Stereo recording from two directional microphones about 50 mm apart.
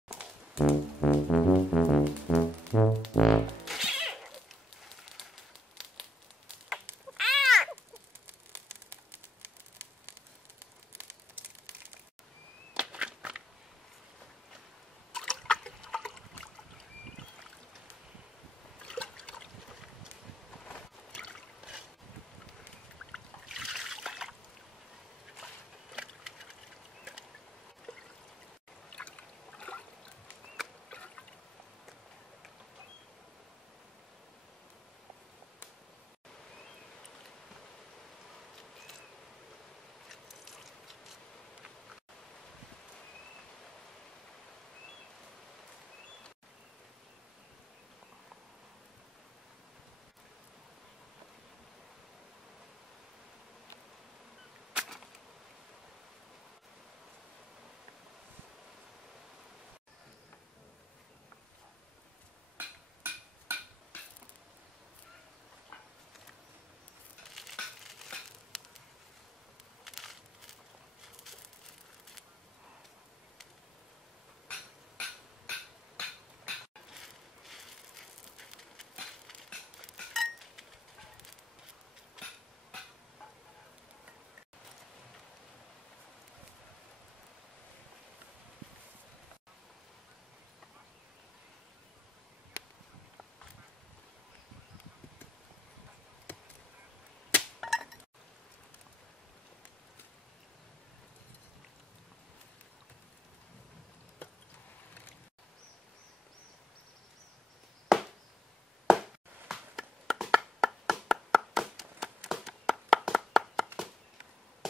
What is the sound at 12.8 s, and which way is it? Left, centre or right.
Walk, right.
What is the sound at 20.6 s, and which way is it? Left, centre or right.
Boat, centre.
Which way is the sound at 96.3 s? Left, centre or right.
Left.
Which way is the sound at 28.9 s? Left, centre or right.
Left.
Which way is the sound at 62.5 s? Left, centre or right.
Right.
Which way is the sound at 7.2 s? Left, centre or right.
Centre.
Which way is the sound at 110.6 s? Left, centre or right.
Centre.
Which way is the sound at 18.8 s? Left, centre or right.
Centre.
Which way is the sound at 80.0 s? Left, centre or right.
Centre.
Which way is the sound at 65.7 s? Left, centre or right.
Left.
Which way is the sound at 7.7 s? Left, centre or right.
Right.